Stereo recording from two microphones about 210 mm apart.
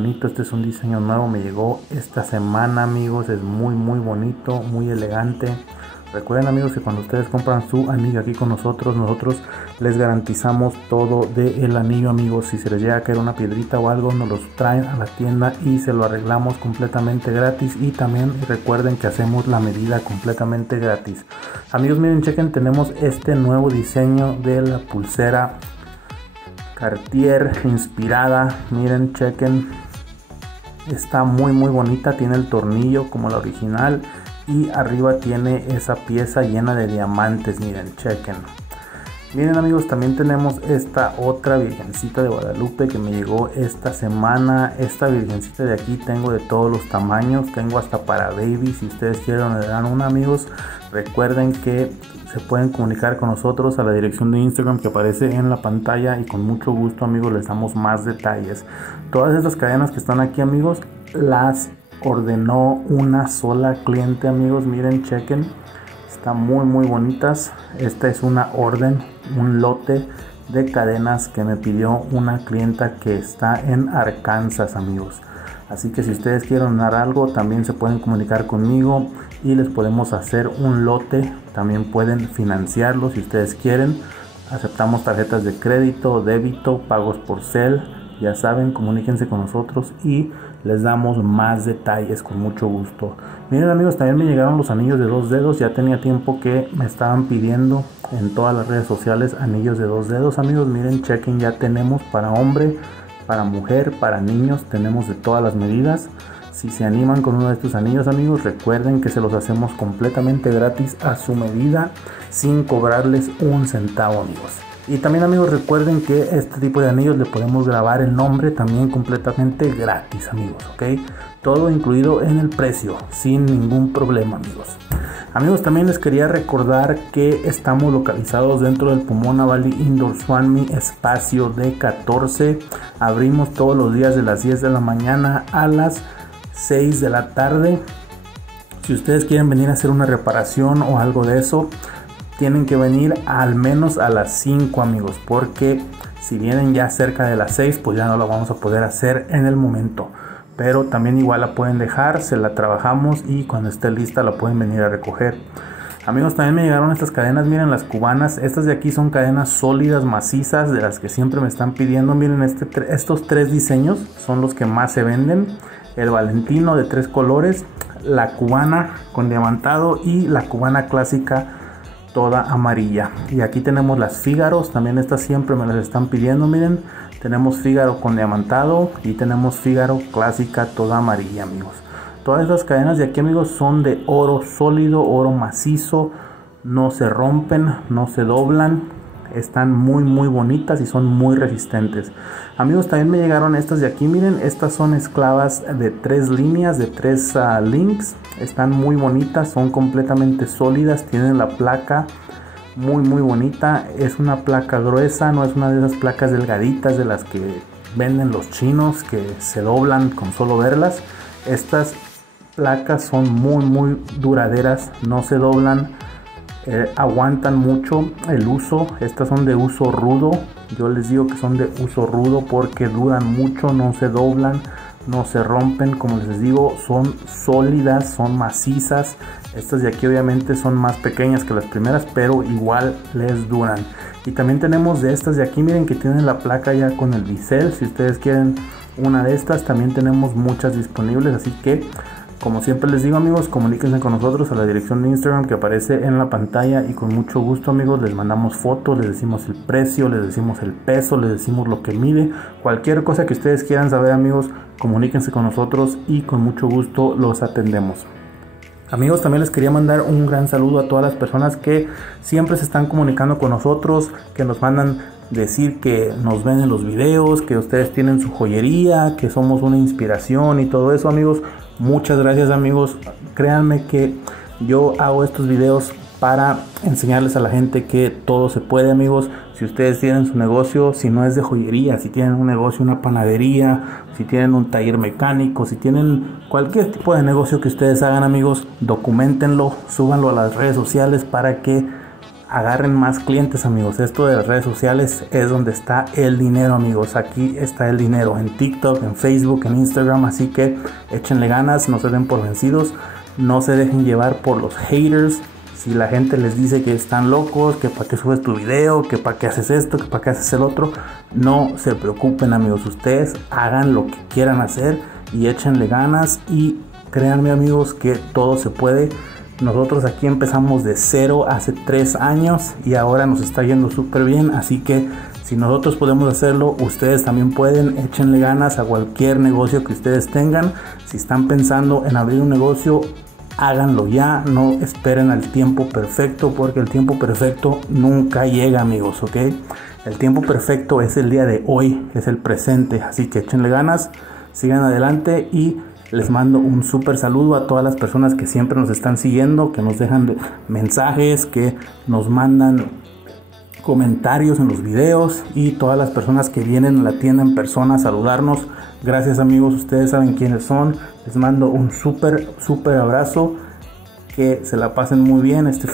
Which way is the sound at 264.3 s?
Centre (ahead or behind).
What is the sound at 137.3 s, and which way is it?
Speech, 25° right (ahead or behind).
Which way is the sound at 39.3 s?
15° right (ahead or behind).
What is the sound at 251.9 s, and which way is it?
Speech, centre (ahead or behind).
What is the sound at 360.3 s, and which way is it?
Speech, centre (ahead or behind).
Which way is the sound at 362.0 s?
20° right (ahead or behind).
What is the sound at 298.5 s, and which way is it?
Speech, 25° right (ahead or behind).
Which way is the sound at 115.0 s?
20° right (ahead or behind).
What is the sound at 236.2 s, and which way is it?
Speech, 20° right (ahead or behind).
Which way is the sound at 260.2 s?
35° right (ahead or behind).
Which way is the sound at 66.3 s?
25° right (ahead or behind).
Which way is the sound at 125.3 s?
25° right (ahead or behind).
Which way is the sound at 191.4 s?
Centre (ahead or behind).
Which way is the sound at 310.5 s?
25° right (ahead or behind).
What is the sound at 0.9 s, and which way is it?
Speech, 25° right (ahead or behind).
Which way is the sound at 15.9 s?
25° right (ahead or behind).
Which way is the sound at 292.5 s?
5° right (ahead or behind).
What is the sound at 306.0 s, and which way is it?
Speech, 10° right (ahead or behind).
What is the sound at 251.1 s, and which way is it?
Speech, 25° right (ahead or behind).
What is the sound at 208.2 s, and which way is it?
Speech, 25° right (ahead or behind).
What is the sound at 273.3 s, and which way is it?
Speech, 20° right (ahead or behind).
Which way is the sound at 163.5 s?
Centre (ahead or behind).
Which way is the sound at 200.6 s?
25° right (ahead or behind).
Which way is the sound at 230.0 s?
15° right (ahead or behind).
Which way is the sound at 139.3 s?
25° right (ahead or behind).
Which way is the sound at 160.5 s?
20° right (ahead or behind).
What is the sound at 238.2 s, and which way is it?
Speech, 15° right (ahead or behind).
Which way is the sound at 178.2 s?
15° right (ahead or behind).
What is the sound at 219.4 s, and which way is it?
Speech, 20° right (ahead or behind).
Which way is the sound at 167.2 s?
15° right (ahead or behind).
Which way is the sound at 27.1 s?
20° right (ahead or behind).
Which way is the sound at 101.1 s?
15° right (ahead or behind).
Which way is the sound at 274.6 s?
25° right (ahead or behind).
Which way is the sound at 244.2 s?
25° right (ahead or behind).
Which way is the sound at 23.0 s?
20° right (ahead or behind).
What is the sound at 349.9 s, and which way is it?
Speech, 35° right (ahead or behind).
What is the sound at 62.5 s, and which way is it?
Speech, 20° right (ahead or behind).